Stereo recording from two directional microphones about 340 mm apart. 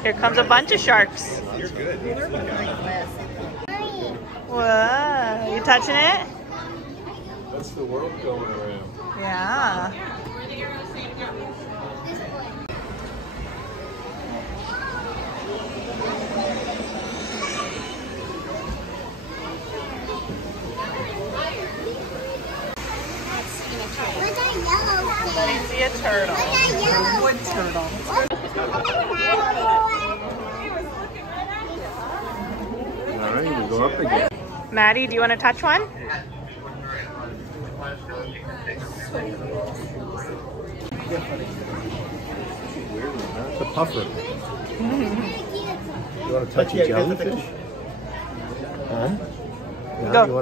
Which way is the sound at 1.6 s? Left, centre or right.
Left.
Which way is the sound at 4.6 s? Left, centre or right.
Centre.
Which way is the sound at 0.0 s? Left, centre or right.
Centre.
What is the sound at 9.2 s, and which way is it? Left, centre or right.
A woman's voice, centre.